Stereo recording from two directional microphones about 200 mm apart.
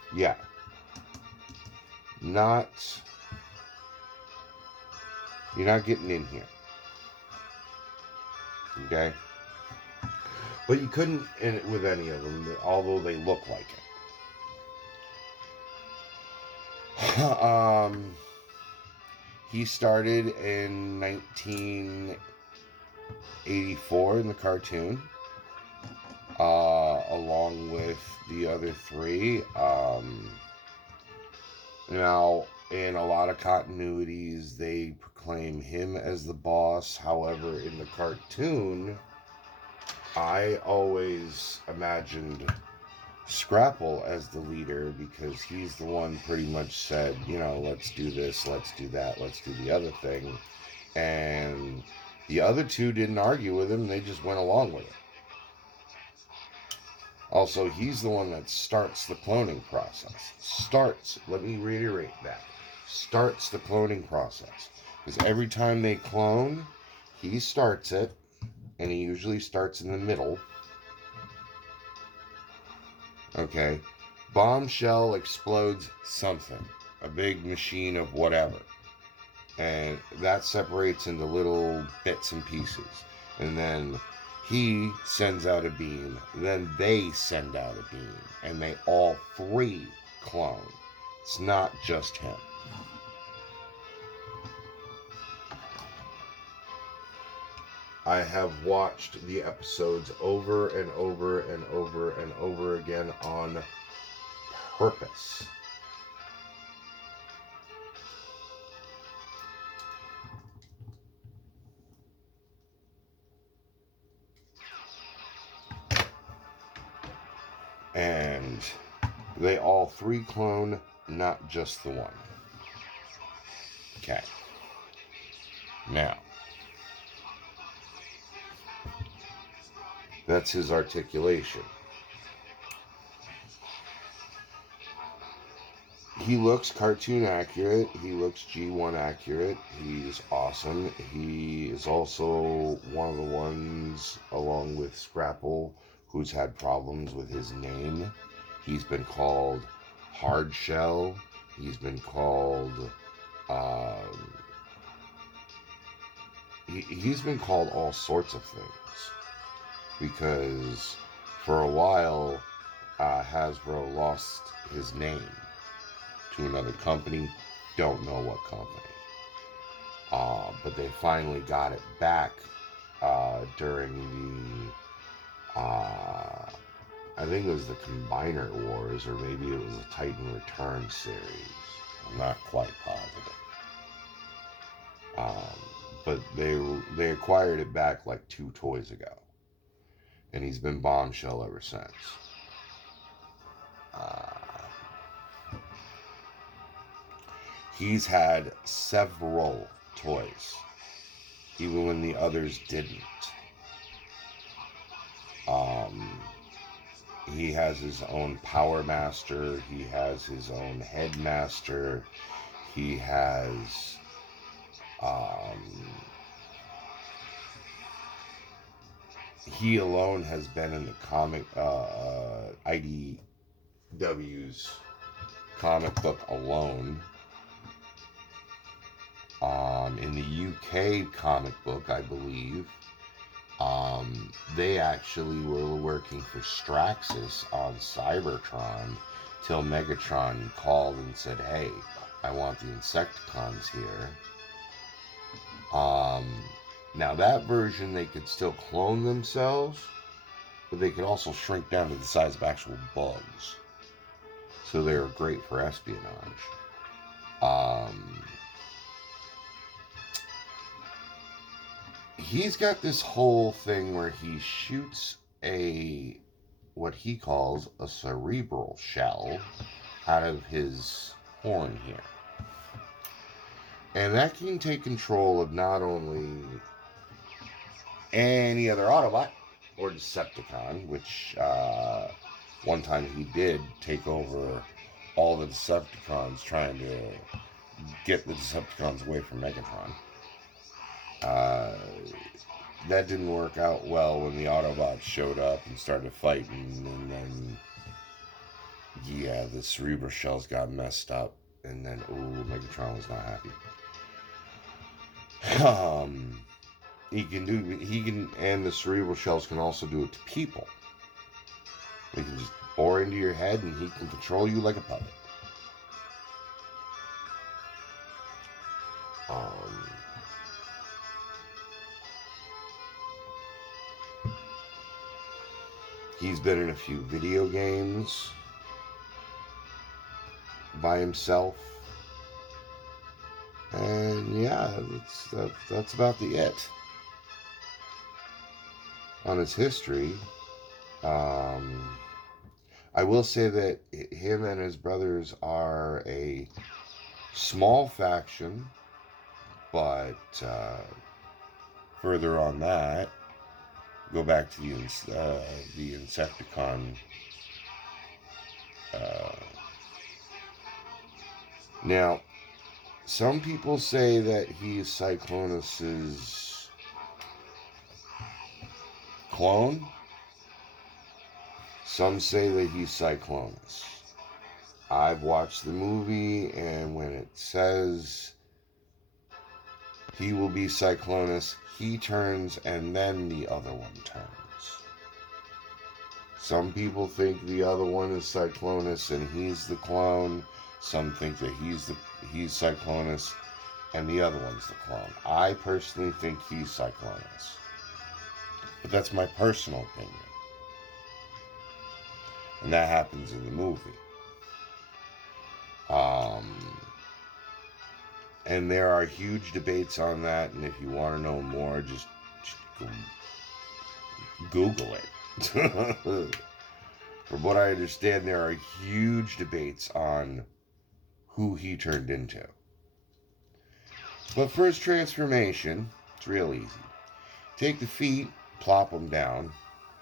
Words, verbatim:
yeah. Not, you're not getting in here. Okay? But you couldn't in it with any of them, although they look like it. um, he started in nineteen eighty-four in the cartoon, uh, along with the other three. Um, now, in a lot of continuities, they proclaim him as the boss. However, in the cartoon, I always imagined Scrapple as the leader, because he's the one pretty much said, you know, let's do this, let's do that, let's do the other thing. And the other two didn't argue with him, they just went along with it. Also, he's the one that starts the cloning process. Starts, let me reiterate that. Starts the cloning process. Because every time they clone, he starts it, and he usually starts in the middle. Okay. Bombshell explodes something. A big machine of whatever. And that separates into little bits and pieces. And then he sends out a beam. Then they send out a beam. And they all three clone. It's not just him. I have watched the episodes over and over and over and over again on purpose. And they all three clone, not just the one. Okay. Now, that's his articulation. He looks cartoon accurate. He looks G one accurate. He's awesome. He is also one of the ones, along with Scrapple, who's had problems with his name. He's been called Hardshell. He's been called... Um, he, he's been called all sorts of things. Because for a while, uh, Hasbro lost his name to another company. Don't know what company. Uh, but they finally got it back uh, during the, uh, I think it was the Combiner Wars, or maybe it was the Titan Return series. I'm not quite positive. Um, but they they acquired it back like two toys ago. And he's been Bombshell ever since. Uh, he's had several toys, even when the others didn't. Um, he has his own Power Master. He has his own Headmaster. He has... Um, he alone has been in the comic, uh, uh, I D W's comic book alone. Um, in the U K comic book, I believe, um, they actually were working for Straxus on Cybertron till Megatron called and said, hey, I want the Insecticons here. Um, now that version, they could still clone themselves, but they could also shrink down to the size of actual bugs. So they were great for espionage. Um... He's got this whole thing where he shoots a, what he calls a cerebral shell out of his horn here. And that can take control of not only any other Autobot or Decepticon, which uh, one time he did take over all the Decepticons trying to get the Decepticons away from Megatron. Uh, that didn't work out well when the Autobots showed up and started fighting, and then, yeah, the Cerebral Shells got messed up, and then, ooh, Megatron was not happy. Um, he can do, he can, and the Cerebral Shells can also do it to people. He can just bore into your head, and he can control you like a puppet. Um... He's been in a few video games by himself. And yeah, that's, that, that's about the it on his history. Um, I will say that him and his brothers are a small faction, but uh, further on that, go back to the uh, the Insecticon uh, now, some people say that he's Cyclonus's clone. Some say that he's Cyclonus. I've watched the movie, and when it says he will be Cyclonus, he turns and then the other one turns. Some people think the other one is Cyclonus and he's the clone. Some think that he's the he's Cyclonus and the other one's the clone. I personally think he's Cyclonus. But that's my personal opinion. And that happens in the movie. Um, and there are huge debates on that, and if you want to know more, just, just go, Google it. From what I understand, there are huge debates on who he turned into. But for his transformation, it's real easy. Take the feet, plop them down,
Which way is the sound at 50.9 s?
35° right (ahead or behind).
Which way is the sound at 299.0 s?
40° right (ahead or behind).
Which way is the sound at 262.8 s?
25° right (ahead or behind).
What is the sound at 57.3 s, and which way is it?
Speech, 35° right (ahead or behind).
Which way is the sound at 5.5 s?
35° right (ahead or behind).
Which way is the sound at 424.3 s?
35° right (ahead or behind).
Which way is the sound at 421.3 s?
35° right (ahead or behind).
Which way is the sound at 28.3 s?
35° right (ahead or behind).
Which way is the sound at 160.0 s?
30° right (ahead or behind).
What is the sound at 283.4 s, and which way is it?
Speech, 40° right (ahead or behind).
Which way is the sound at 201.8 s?
35° right (ahead or behind).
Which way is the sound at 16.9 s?
35° right (ahead or behind).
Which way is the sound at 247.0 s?
30° right (ahead or behind).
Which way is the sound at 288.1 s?
40° right (ahead or behind).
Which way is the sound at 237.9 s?
30° right (ahead or behind).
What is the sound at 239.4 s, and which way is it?
Speech, 30° right (ahead or behind).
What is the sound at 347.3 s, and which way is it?
Speech, 30° right (ahead or behind).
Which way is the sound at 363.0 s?
30° right (ahead or behind).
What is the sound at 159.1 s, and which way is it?
Music, 45° left (ahead or behind).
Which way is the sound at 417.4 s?
30° right (ahead or behind).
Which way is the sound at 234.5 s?
25° right (ahead or behind).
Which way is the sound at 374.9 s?
30° right (ahead or behind).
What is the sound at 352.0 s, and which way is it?
Speech, 35° right (ahead or behind).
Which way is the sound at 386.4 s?
30° right (ahead or behind).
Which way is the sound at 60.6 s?
35° right (ahead or behind).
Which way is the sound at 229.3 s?
30° right (ahead or behind).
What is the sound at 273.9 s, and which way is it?
Speech, 25° right (ahead or behind).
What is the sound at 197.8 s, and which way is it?
Speech, 30° right (ahead or behind).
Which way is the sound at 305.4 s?
35° right (ahead or behind).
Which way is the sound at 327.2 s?
30° right (ahead or behind).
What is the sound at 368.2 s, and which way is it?
Music, 45° left (ahead or behind).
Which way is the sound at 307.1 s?
35° right (ahead or behind).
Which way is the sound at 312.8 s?
30° right (ahead or behind).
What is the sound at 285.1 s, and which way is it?
Speech, 40° right (ahead or behind).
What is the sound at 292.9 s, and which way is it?
Speech, 35° right (ahead or behind).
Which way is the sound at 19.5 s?
35° right (ahead or behind).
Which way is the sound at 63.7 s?
35° right (ahead or behind).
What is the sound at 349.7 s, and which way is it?
Speech, 30° right (ahead or behind).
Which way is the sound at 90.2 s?
35° right (ahead or behind).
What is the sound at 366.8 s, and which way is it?
Music, 45° left (ahead or behind).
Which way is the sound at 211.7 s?
30° right (ahead or behind).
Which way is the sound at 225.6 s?
35° right (ahead or behind).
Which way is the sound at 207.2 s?
35° right (ahead or behind).